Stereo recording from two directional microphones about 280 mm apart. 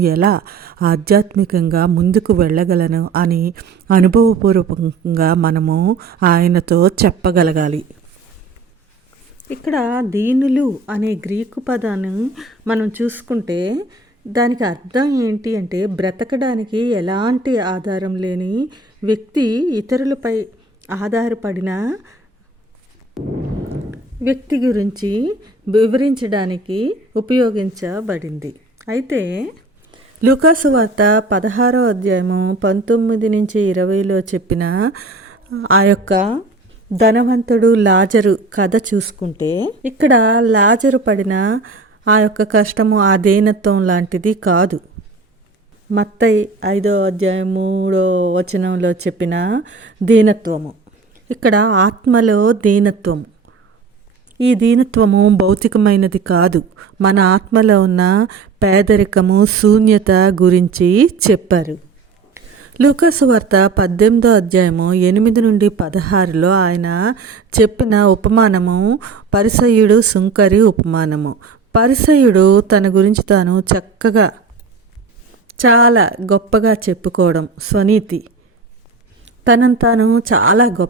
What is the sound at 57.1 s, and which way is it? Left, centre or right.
Speech, right.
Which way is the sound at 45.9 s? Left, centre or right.
Right.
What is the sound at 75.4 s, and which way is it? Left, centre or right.
A woman's voice, right.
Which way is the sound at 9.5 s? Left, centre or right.
Centre.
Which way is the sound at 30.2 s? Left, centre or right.
Right.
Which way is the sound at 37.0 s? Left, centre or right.
Right.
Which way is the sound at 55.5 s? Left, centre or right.
Right.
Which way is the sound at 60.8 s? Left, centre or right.
Right.